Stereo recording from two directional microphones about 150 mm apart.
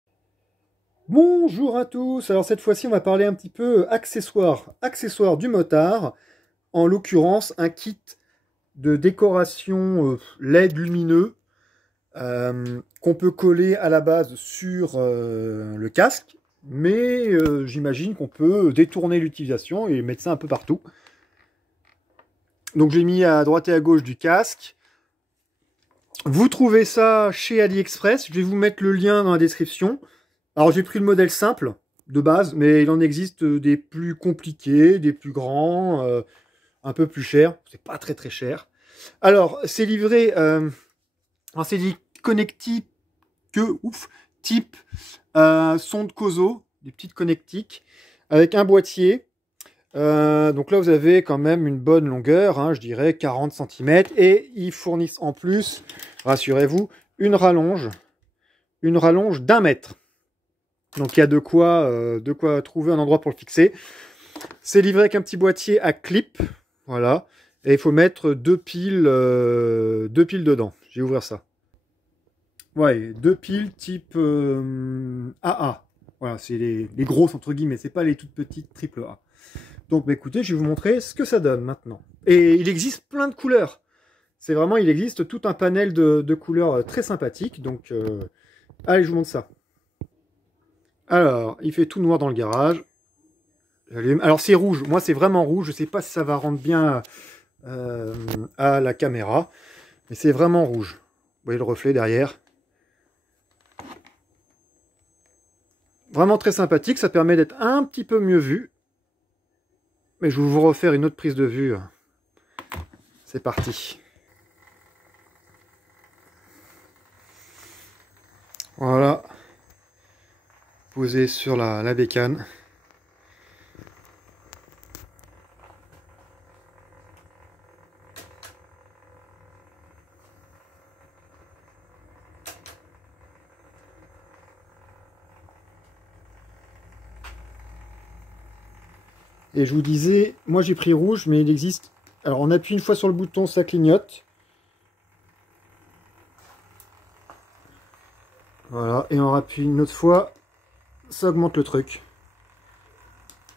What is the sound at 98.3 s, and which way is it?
Speech, 5° right (ahead or behind).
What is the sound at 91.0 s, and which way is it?
Speech, centre (ahead or behind).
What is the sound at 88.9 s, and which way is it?
Speech, 5° left (ahead or behind).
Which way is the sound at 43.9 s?
Centre (ahead or behind).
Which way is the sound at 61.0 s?
Centre (ahead or behind).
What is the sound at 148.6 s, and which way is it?
Speech, 30° left (ahead or behind).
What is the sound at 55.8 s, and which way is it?
Speech, 10° right (ahead or behind).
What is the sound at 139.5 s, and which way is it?
Speech, 40° left (ahead or behind).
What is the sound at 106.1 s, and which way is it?
Speech, 5° right (ahead or behind).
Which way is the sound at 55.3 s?
30° right (ahead or behind).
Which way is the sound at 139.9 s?
60° left (ahead or behind).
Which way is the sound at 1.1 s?
Centre (ahead or behind).